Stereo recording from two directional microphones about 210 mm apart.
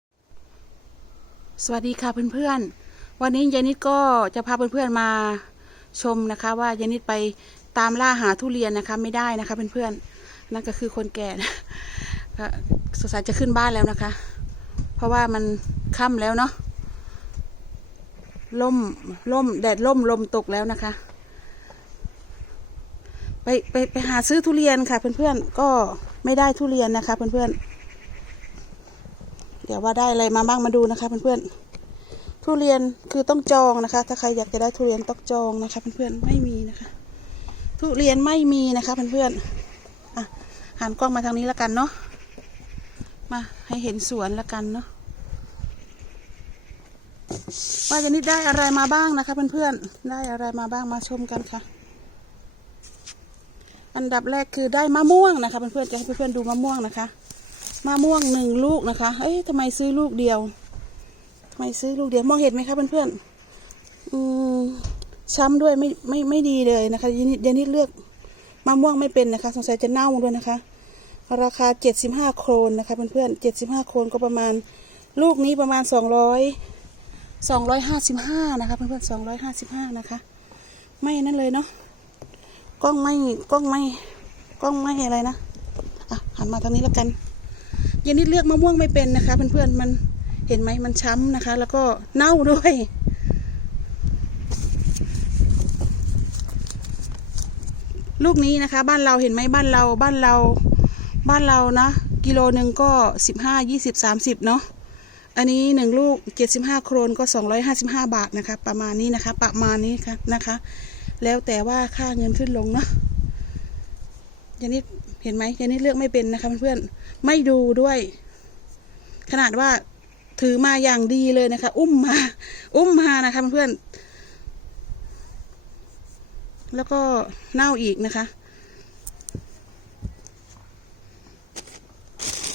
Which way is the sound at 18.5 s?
15° left (ahead or behind).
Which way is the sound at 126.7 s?
50° left (ahead or behind).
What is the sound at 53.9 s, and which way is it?
Speech, 25° right (ahead or behind).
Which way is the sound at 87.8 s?
45° left (ahead or behind).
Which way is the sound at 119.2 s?
50° left (ahead or behind).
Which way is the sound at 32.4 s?
15° left (ahead or behind).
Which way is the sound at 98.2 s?
45° left (ahead or behind).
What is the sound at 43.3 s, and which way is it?
A woman's voice, centre (ahead or behind).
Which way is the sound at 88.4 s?
45° left (ahead or behind).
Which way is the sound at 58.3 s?
30° right (ahead or behind).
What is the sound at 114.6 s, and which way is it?
Speech, 45° left (ahead or behind).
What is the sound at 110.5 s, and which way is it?
Speech, 45° left (ahead or behind).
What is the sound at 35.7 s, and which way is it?
Speech, 40° left (ahead or behind).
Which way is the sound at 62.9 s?
25° right (ahead or behind).